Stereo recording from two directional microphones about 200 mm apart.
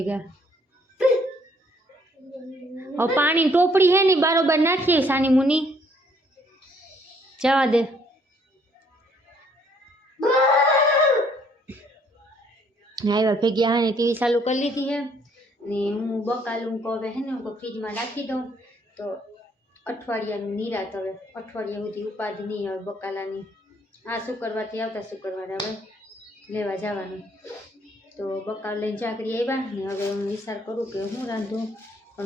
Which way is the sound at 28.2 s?
10° left (ahead or behind).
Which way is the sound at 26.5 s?
10° left (ahead or behind).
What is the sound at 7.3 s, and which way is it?
A woman's voice, 5° right (ahead or behind).